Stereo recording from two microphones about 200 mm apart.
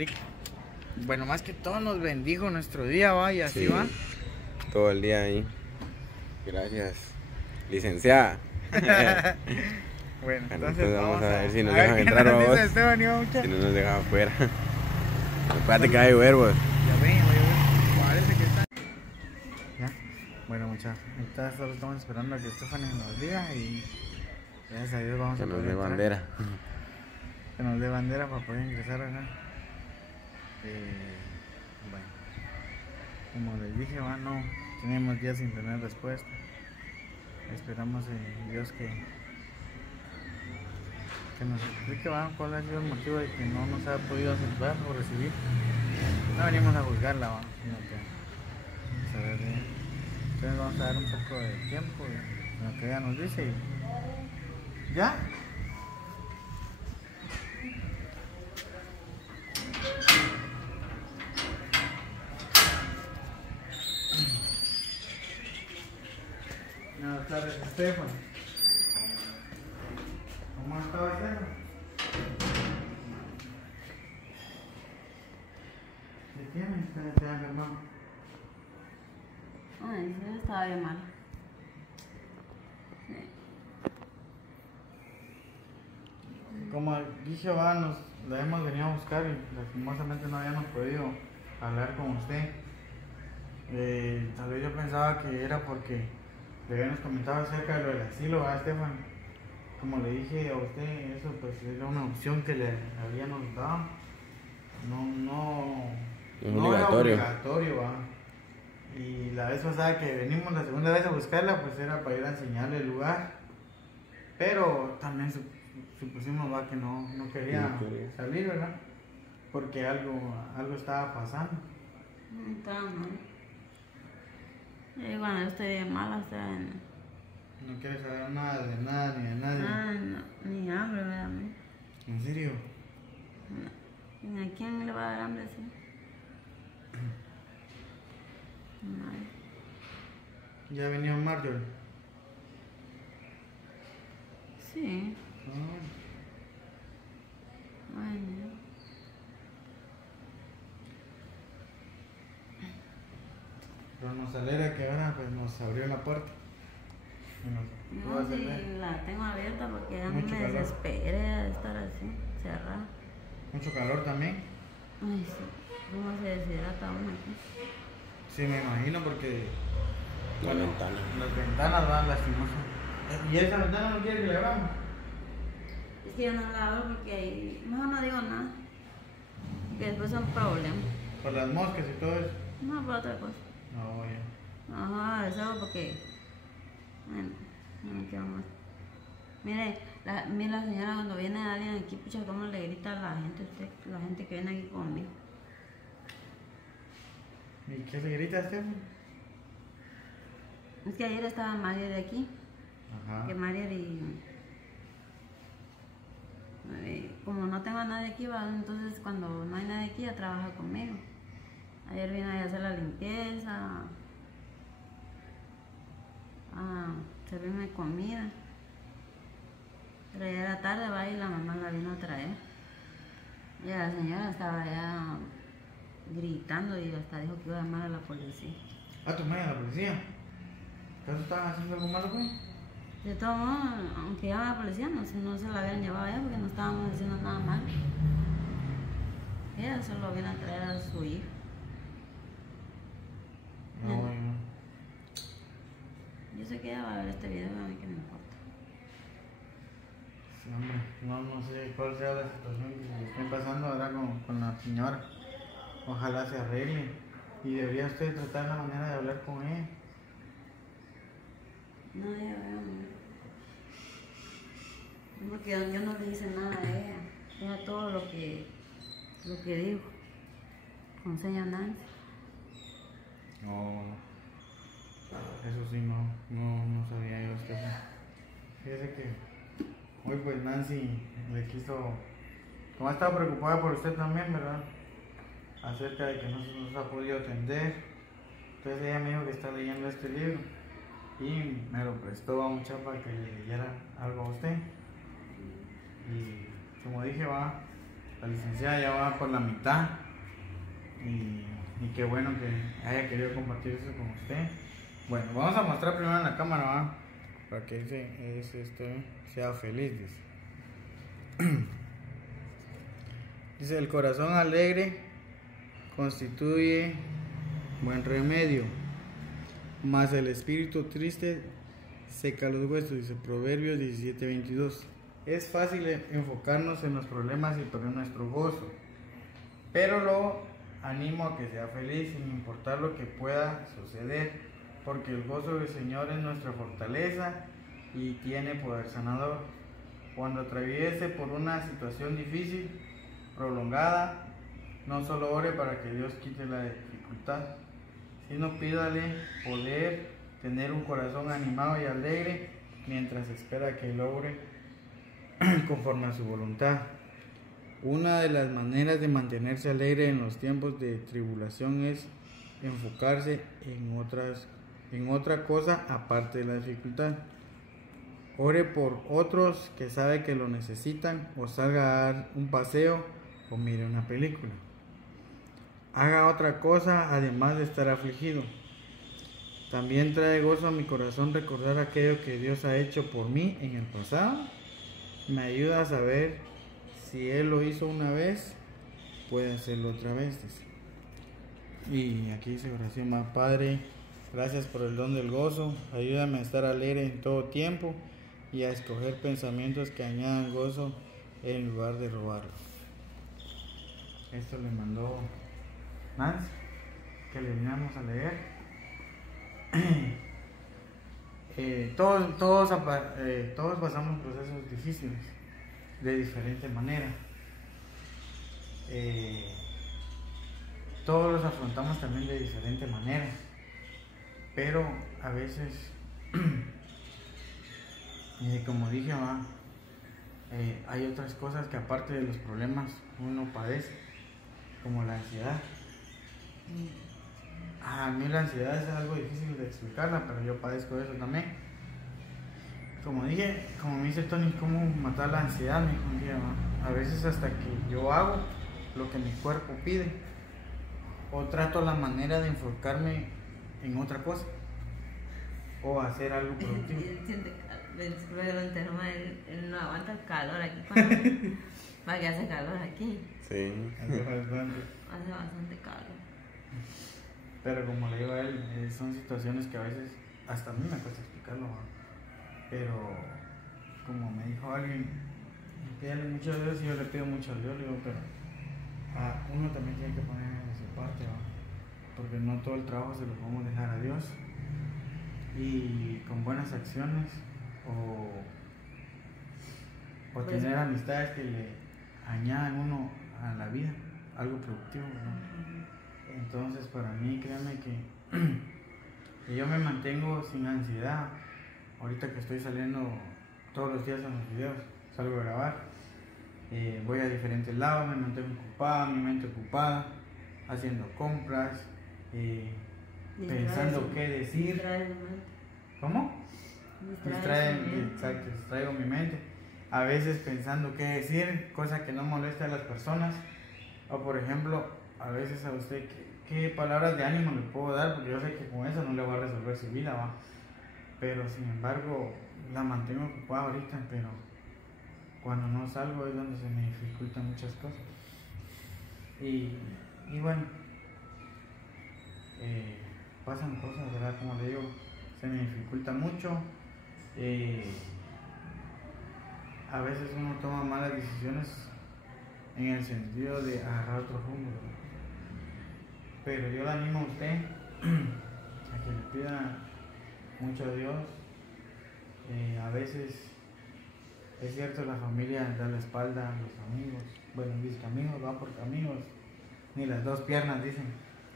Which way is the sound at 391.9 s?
55° right (ahead or behind).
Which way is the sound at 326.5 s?
40° right (ahead or behind).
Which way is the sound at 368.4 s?
55° right (ahead or behind).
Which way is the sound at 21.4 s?
10° right (ahead or behind).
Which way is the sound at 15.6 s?
10° right (ahead or behind).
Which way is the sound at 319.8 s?
50° right (ahead or behind).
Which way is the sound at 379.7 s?
55° right (ahead or behind).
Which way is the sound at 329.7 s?
15° right (ahead or behind).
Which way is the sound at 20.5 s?
5° right (ahead or behind).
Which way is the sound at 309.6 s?
55° right (ahead or behind).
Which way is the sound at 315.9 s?
55° right (ahead or behind).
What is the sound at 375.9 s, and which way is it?
Speech, 55° right (ahead or behind).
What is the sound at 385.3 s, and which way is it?
A man's voice, 55° right (ahead or behind).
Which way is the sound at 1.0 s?
5° left (ahead or behind).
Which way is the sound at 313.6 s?
55° right (ahead or behind).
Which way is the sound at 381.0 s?
55° right (ahead or behind).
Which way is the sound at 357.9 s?
55° right (ahead or behind).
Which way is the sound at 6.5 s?
20° right (ahead or behind).